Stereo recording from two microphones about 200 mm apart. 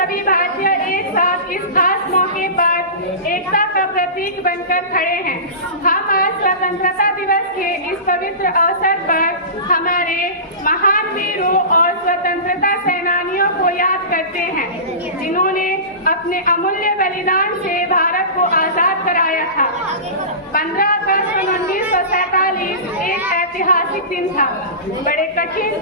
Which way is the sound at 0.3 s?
45° left (ahead or behind).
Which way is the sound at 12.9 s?
45° left (ahead or behind).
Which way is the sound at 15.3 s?
45° left (ahead or behind).